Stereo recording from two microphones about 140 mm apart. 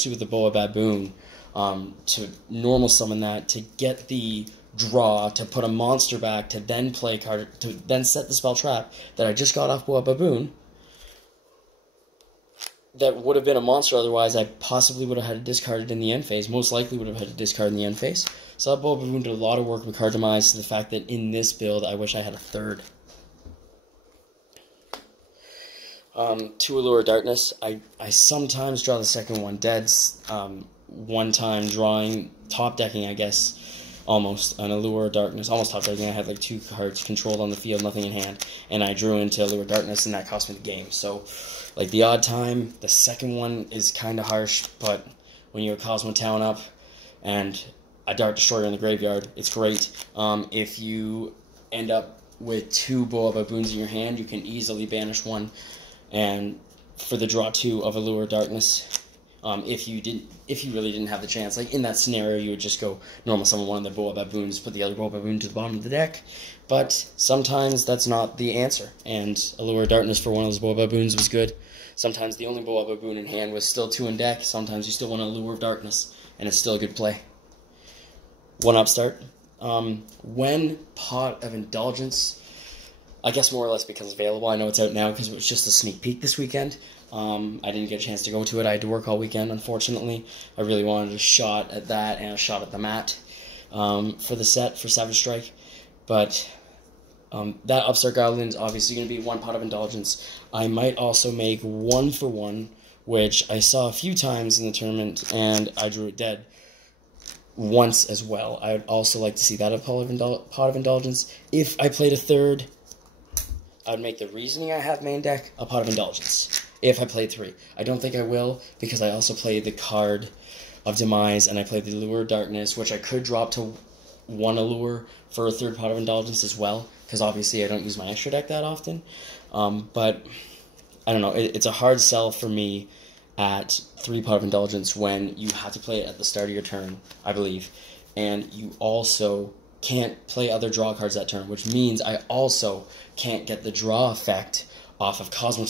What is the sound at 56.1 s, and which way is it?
Speech, 45° right (ahead or behind).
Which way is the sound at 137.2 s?
35° right (ahead or behind).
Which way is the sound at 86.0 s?
15° right (ahead or behind).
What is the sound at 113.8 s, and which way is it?
Speech, 65° right (ahead or behind).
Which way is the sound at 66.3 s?
55° right (ahead or behind).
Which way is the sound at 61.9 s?
45° right (ahead or behind).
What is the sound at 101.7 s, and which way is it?
Speech, 55° right (ahead or behind).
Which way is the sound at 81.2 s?
20° right (ahead or behind).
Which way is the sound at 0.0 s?
55° right (ahead or behind).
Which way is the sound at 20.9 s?
50° right (ahead or behind).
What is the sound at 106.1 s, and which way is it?
Speech, 60° right (ahead or behind).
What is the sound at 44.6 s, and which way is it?
Speech, 45° right (ahead or behind).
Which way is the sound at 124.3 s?
60° right (ahead or behind).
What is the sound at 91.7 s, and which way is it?
Speech, 25° right (ahead or behind).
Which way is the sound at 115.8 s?
60° right (ahead or behind).